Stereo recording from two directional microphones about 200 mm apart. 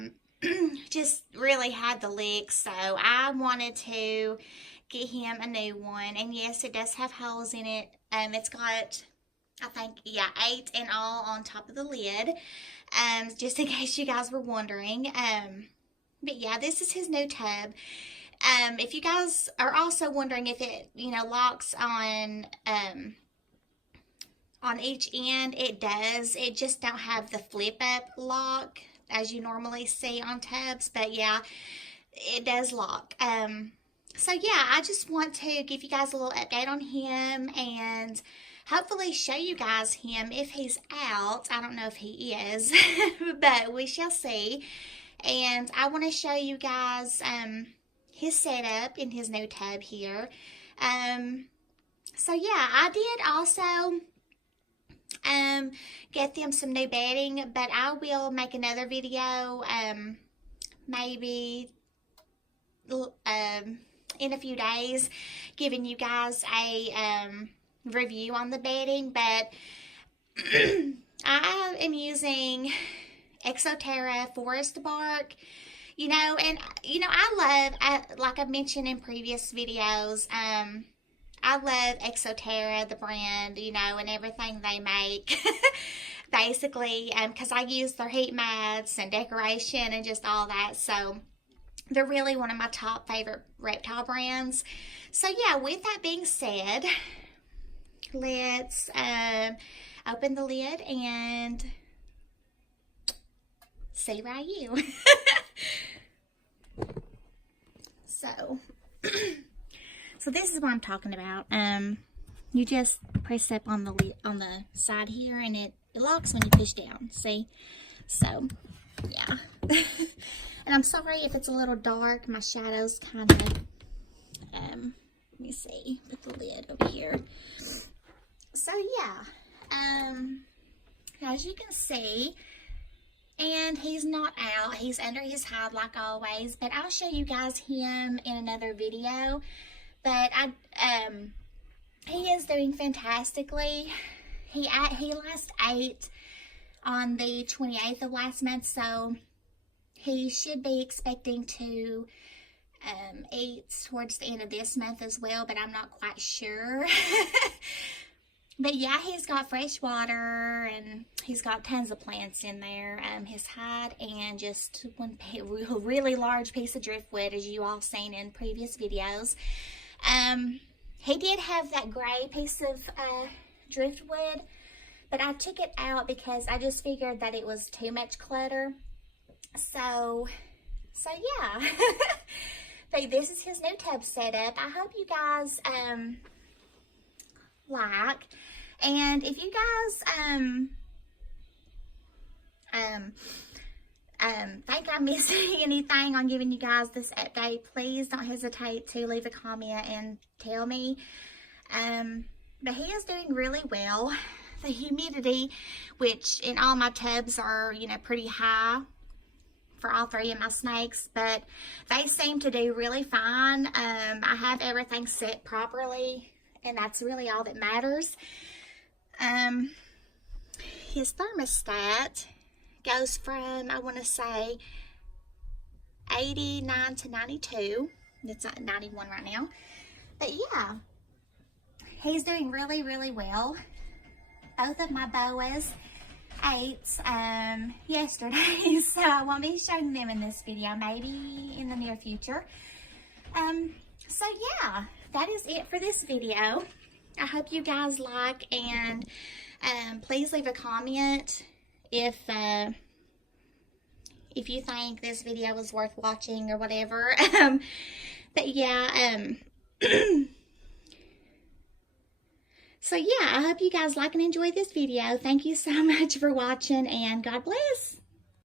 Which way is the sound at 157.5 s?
Centre (ahead or behind).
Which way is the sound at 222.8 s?
Centre (ahead or behind).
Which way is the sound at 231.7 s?
10° right (ahead or behind).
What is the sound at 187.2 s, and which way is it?
Clicking, 10° right (ahead or behind).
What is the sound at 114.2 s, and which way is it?
A child's voice, 25° right (ahead or behind).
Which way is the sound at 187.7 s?
10° right (ahead or behind).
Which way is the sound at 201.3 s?
10° right (ahead or behind).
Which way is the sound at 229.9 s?
10° right (ahead or behind).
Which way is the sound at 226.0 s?
Centre (ahead or behind).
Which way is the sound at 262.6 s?
Centre (ahead or behind).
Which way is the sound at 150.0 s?
5° right (ahead or behind).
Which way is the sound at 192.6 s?
10° right (ahead or behind).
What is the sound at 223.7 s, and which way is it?
A woman's voice, centre (ahead or behind).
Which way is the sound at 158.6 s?
5° right (ahead or behind).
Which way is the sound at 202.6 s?
10° right (ahead or behind).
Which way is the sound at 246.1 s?
10° right (ahead or behind).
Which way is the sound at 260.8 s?
5° right (ahead or behind).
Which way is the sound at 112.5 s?
5° right (ahead or behind).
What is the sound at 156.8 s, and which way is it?
Laughter, centre (ahead or behind).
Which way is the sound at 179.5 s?
10° right (ahead or behind).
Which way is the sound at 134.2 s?
5° right (ahead or behind).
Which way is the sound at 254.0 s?
Centre (ahead or behind).